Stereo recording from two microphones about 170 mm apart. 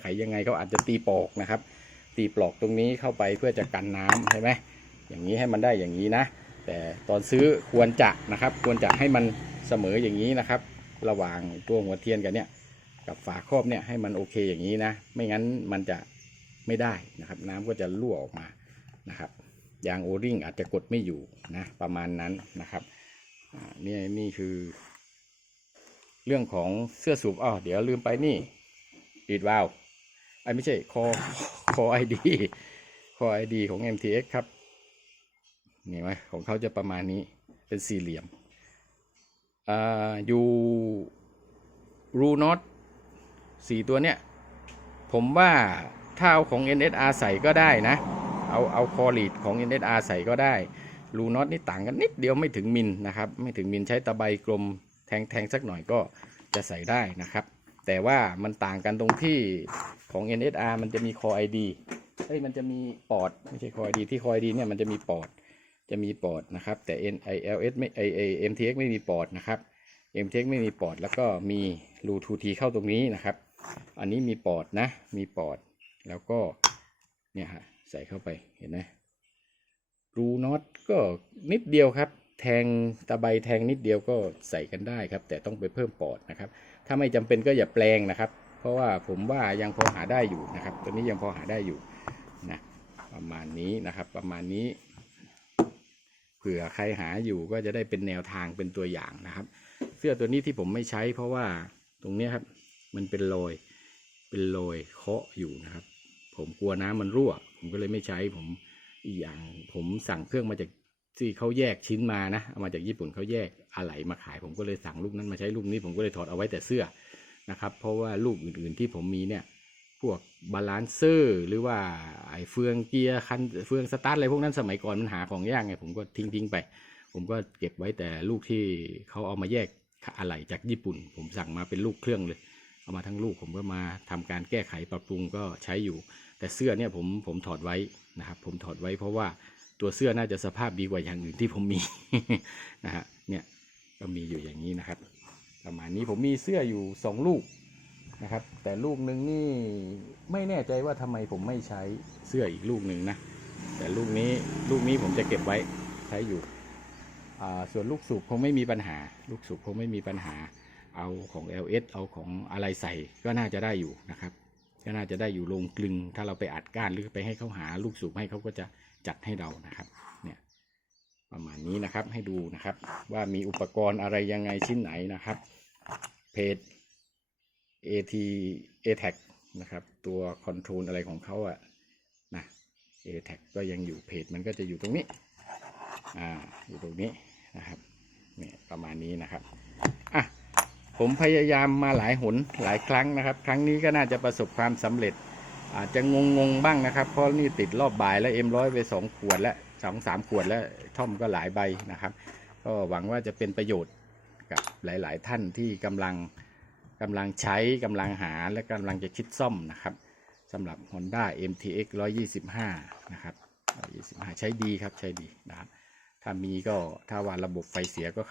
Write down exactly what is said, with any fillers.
ไขยังไงเขาอาจจะตีปลอกนะครับตีปลอกตรงนี้เข้าไปเพื่อจะกันน้ำใช่ไหมอย่างนี้ให้มันได้อย่างนี้นะแต่ตอนซื้อควรจะนะครับควรจะให้มันเสมออย่างนี้นะครับระหว่างตัวหัวเทียนกันเนี่ยกับฝาครอบเนี่ยให้มันโอเคอย่างนี้นะไม่งั้นมันจะไม่ได้นะครับน้ำก็จะรั่วออกมานะครับยางโอริ่งอาจจะกดไม่อยู่นะประมาณนั้นนะครับนี่นี่คือเรื่องของเสื้อสูบอ๋อเดี๋ยวลืมไปนี่ดีดวาล์วไอ้ไม่ใช่คอคอไอดีคอไอดีของ เอ็ม ที เอ็กซ์ ครับนี่ไหมของเขาจะประมาณนี้เป็นสี่เหลี่ยมอ่าอยู่รูน็อตสี่ตัวเนี้ยผมว่าถ้าเอาของ เอ็น เอส อาร์ ใส่ก็ได้นะเอาเอาคอลีดของ เอ็น เอส อาร์ ใส่ก็ได้รูน็อตนี่ต่างกันนิดเดียวไม่ถึงมิลนะครับไม่ถึงมิลใช้ตะไบกลมแทงแทงสักหน่อยก็จะใส่ได้นะครับแต่ว่ามันต่างกันตรงที่ของ เอ็น เอส อาร์ มันจะมีคอ ไอ ดี เอ้ยมันจะมีปอดไม่ใช่คอ ไอ ดี ที่คอ ไอ ดีเนี่ยมันจะมีปอดจะมีปอดนะครับแต่ เอ็น ไอ แอล เอส ไม่ ไอ เอ็ม ที เอ็กซ์ ไม่มีปอดนะครับ เอ็ม ที เอ็กซ์ ไม่มีปอดแล้วก็มีรู ทู ที เข้าตรงนี้นะครับอันนี้มีปอดนะมีปอดแล้วก็เนี่ยฮะใส่เข้าไปเห็นไหมรูน็อตก็นิดเดียวครับแทงตะไบแทงนิดเดียวก็ใส่กันได้ครับแต่ต้องไปเพิ่มปอดนะครับถ้าไม่จำเป็นก็อย่าแปลงนะครับเพราะว่าผมว่ายังพอหาได้อยู่นะครับตัวนี้ยังพอหาได้อยู่นะประมาณนี้นะครับประมาณนี้เผื่อใครหาอยู่ก็จะได้เป็นแนวทางเป็นตัวอย่างนะครับเสื้อตัวนี้ที่ผมไม่ใช้เพราะว่าตรงนี้ครับมันเป็นรอยเป็นรอยเคาะอยู่นะครับผมกลัวน้ำมันรั่วผมก็เลยไม่ใช้ผมอีกอย่างผมสั่งเครื่องมาจากที่เขาแยกชิ้นมานะเอามาจากญี่ปุ่นเขาแยกอะไหล่มาขายผมก็เลยสั่งลูกนั้นมาใช้ลูกนี้ผมก็เลยถอดเอาไว้แต่เสื้อนะครับเพราะว่าลูกอื่นๆที่ผมมีเนี่ยพวกบาลานเซอร์หรือว่าไอ้เฟืองเกียร์คันเฟืองสตาร์ทอะไรพวกนั้นสมัยก่อนมันหาของยากไงผมก็ทิ้งทิ้งไปผมก็เก็บไว้แต่ลูกที่เขาเอามาแยกอะไหล่จากญี่ปุ่นผมสั่งมาเป็นลูกเครื่องเลยเอามาทั้งลูกผมก็มาทำการแก้ไขปรับปรุงก็ใช้อยู่แต่เสื้อเนี่ยผมผมถอดไว้นะครับผมถอดไว้เพราะว่าตัวเสื้อน่าจะสภาพดีกว่าอย่างอื่นที่ผมมี นะฮะเนี่ยก็มีอยู่อย่างนี้นะครับประมาณนี้ผมมีเสื้ออยู่สองลูกนะครับแต่ลูกหนึ่งนี่ไม่แน่ใจว่าทำไมผมไม่ใช้เสื้ออีกลูกหนึ่งนะแต่ลูกนี้ลูกนี้ผมจะเก็บไว้ใช้อยู่อ่าส่วนลูกสูบคงไม่มีปัญหาลูกสูบคงไม่มีปัญหาเอาของ แอล เอส เอาของอะไรใส่ก็น่าจะได้อยู่นะครับก็น่าจะได้อยู่ลงกลึงถ้าเราไปอัดก้านหรือไปให้เขาหาลูกสูบให้เขาก็จะจัดให้เรานะครับเนี่ยประมาณนี้นะครับให้ดูนะครับว่ามีอุปกรณ์อะไรยังไงชิ้นไหนนะครับเพจ เอ ที เอ แท็ก นะครับตัวคอนโทรลอะไรของเขาอะนะ เอ แท็ก ก็ยังอยู่เพจมันก็จะอยู่ตรงนี้อ่าอยู่ตรงนี้นะครับเนี่ยประมาณนี้นะครับอ่ะผมพยายามมาหลายหนหลายครั้งนะครับครั้งนี้ก็น่าจะประสบความสำเร็จอาจจะงงงบ้างนะครับเพราะนี่ติดรอบบ่ายแล้วเอ็มร้อยไปสองขวดแล้วสองสามขวดแล้วท่อมก็หลายใบนะครับก็หวังว่าจะเป็นประโยชน์กับหลายๆท่านที่กำลังกำลังใช้กำลังหาและกำลังจะคิดซ่อมนะครับสำหรับ Honda เอ็ม ที เอ็กซ์ หนึ่งร้อยยี่สิบห้านะครับหนึ่งร้อยยี่สิบห้าใช้ดีครับใช้ดีนะครับถ้ามีก็ถ้าว่าระบบไฟเสียก็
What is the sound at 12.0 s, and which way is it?
Speech, 50° right (ahead or behind).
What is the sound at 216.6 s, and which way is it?
Speech, 15° right (ahead or behind).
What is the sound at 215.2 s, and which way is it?
Speech, 5° right (ahead or behind).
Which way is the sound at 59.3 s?
60° right (ahead or behind).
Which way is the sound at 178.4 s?
5° right (ahead or behind).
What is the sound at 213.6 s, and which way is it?
Speech, 25° right (ahead or behind).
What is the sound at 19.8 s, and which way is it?
Speech, 10° right (ahead or behind).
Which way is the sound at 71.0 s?
55° right (ahead or behind).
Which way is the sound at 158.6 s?
Centre (ahead or behind).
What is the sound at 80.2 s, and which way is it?
Speech, 10° right (ahead or behind).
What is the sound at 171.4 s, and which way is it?
Speech, centre (ahead or behind).